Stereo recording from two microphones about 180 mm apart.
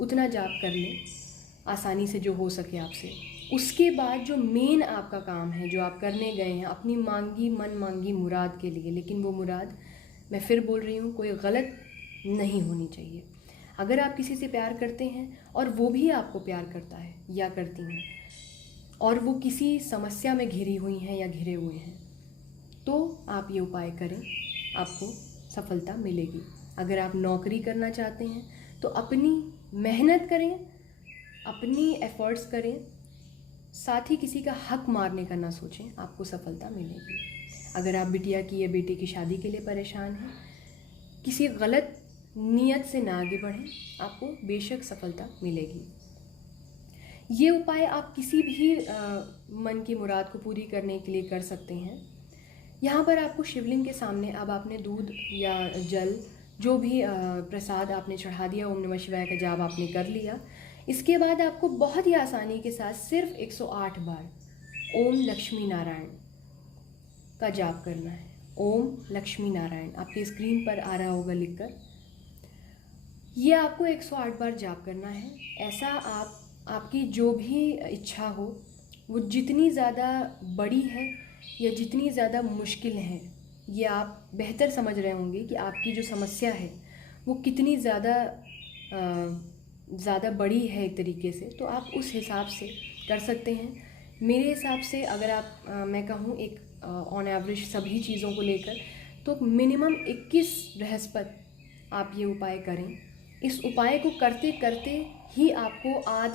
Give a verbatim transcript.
उतना जाप कर लें आसानी से जो हो सके आपसे। उसके बाद जो मेन आपका काम है, जो आप करने गए हैं अपनी मांगी मन मांगी मुराद के लिए, लेकिन वो मुराद मैं फिर बोल रही हूँ कोई गलत नहीं होनी चाहिए। अगर आप किसी से प्यार करते हैं और वो भी आपको प्यार करता है या करती हैं और वो किसी समस्या में घिरी हुई हैं या घिरे हुए हैं, तो आप ये उपाय करें, आपको सफलता मिलेगी। अगर आप नौकरी करना चाहते हैं तो अपनी मेहनत करें, अपनी एफर्ट्स करें, साथ ही किसी का हक मारने का ना सोचें, आपको सफलता मिलेगी। अगर आप बिटिया की या बेटे की शादी के लिए परेशान हैं, किसी गलत नियत से ना आगे बढ़ें, आपको बेशक सफलता मिलेगी। ये उपाय आप किसी भी आ, मन की मुराद को पूरी करने के लिए कर सकते हैं। यहाँ पर आपको शिवलिंग के सामने अब आपने दूध या जल जो भी आ, प्रसाद आपने चढ़ा दिया, ओम नमः शिवाय का जाप आपने कर लिया। इसके बाद आपको बहुत ही आसानी के साथ सिर्फ एक सौ आठ बार ओम लक्ष्मी नारायण का जाप करना है। ओम लक्ष्मी नारायण आपकी स्क्रीन पर आ रहा होगा लिखकर, ये आपको एक सौ आठ बार जाप करना है। ऐसा आप आपकी जो भी इच्छा हो, वो जितनी ज़्यादा बड़ी है या जितनी ज़्यादा मुश्किल है, ये आप बेहतर समझ रहे होंगे कि आपकी जो समस्या है वो कितनी ज़्यादा ज़्यादा बड़ी है एक तरीके से, तो आप उस हिसाब से कर सकते हैं। मेरे हिसाब से अगर आप आ, मैं कहूँ एक ऑन एवरेज सभी चीज़ों को लेकर, तो मिनिमम इक्कीस बृहस्पति आप ये उपाय करें। इस उपाय को करते करते ही आपको आधे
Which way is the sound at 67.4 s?
55° left (ahead or behind).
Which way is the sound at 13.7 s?
55° left (ahead or behind).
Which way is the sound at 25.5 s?
55° left (ahead or behind).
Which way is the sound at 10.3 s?
55° left (ahead or behind).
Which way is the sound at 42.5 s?
55° left (ahead or behind).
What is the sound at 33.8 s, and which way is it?
A woman's voice, 55° left (ahead or behind).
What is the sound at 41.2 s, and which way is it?
A woman's voice, 55° left (ahead or behind).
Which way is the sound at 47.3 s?
55° left (ahead or behind).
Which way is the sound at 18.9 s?
55° left (ahead or behind).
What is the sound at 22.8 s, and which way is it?
A woman's voice, 55° left (ahead or behind).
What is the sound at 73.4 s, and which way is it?
A woman's voice, 55° left (ahead or behind).